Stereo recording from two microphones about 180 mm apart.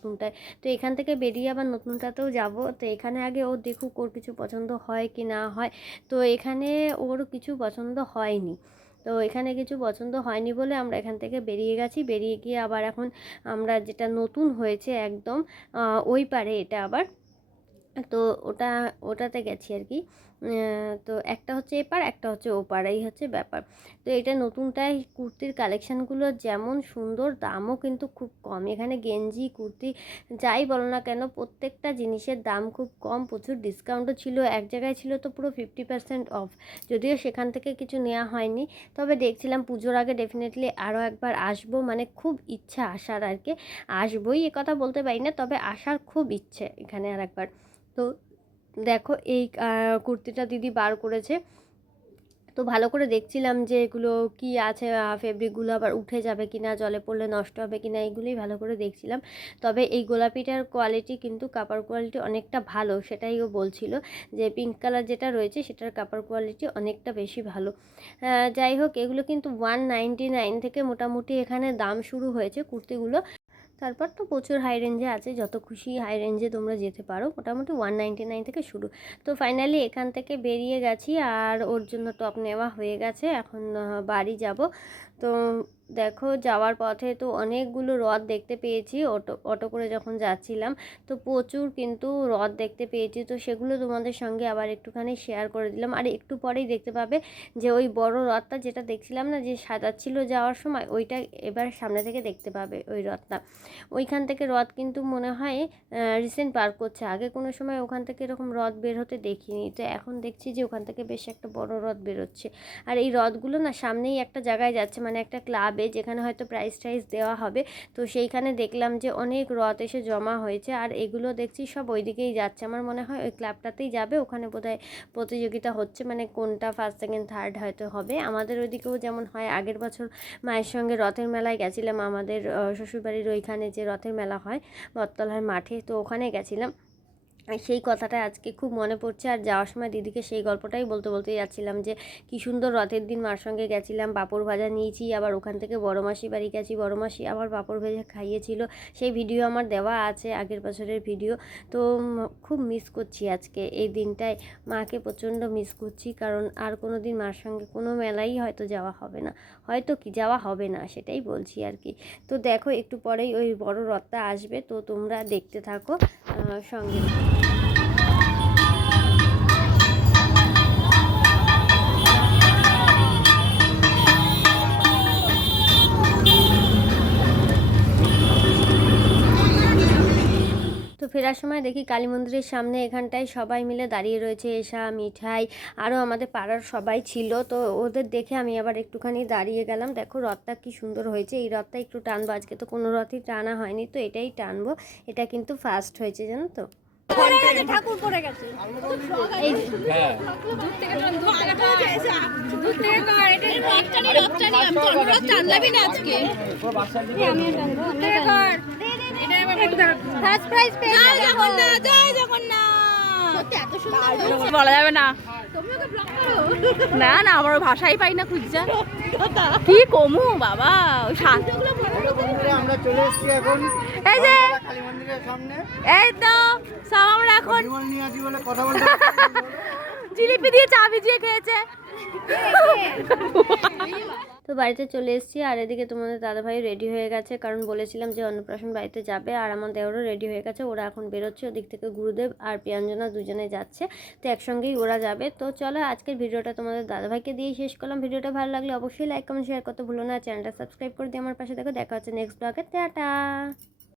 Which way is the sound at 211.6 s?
55° left (ahead or behind).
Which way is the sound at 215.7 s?
45° right (ahead or behind).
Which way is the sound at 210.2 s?
5° left (ahead or behind).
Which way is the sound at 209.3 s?
90° left.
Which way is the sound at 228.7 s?
15° left (ahead or behind).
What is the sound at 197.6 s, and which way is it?
Speech, 15° left (ahead or behind).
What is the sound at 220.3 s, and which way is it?
Speech, 30° left (ahead or behind).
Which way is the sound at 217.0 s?
15° left (ahead or behind).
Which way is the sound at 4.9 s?
5° right (ahead or behind).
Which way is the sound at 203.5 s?
40° left (ahead or behind).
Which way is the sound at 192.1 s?
Centre (ahead or behind).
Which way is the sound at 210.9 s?
55° left (ahead or behind).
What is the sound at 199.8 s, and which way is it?
A man's voice, 35° right (ahead or behind).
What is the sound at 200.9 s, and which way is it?
Speech, 75° left (ahead or behind).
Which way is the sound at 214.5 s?
10° left (ahead or behind).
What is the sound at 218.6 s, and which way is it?
Speech, 30° right (ahead or behind).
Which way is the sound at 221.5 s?
45° right (ahead or behind).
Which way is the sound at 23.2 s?
10° right (ahead or behind).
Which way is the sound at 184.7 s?
5° right (ahead or behind).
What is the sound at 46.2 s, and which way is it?
Speech, centre (ahead or behind).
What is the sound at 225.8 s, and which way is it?
Speech, 15° left (ahead or behind).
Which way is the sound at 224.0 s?
10° left (ahead or behind).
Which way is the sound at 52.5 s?
Centre (ahead or behind).